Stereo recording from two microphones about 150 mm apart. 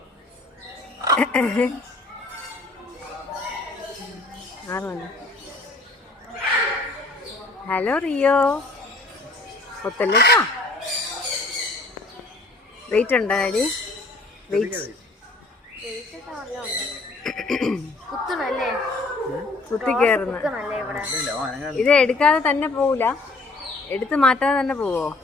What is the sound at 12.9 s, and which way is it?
Speech, 10° left (ahead or behind).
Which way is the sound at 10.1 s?
90° left.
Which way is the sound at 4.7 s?
15° left (ahead or behind).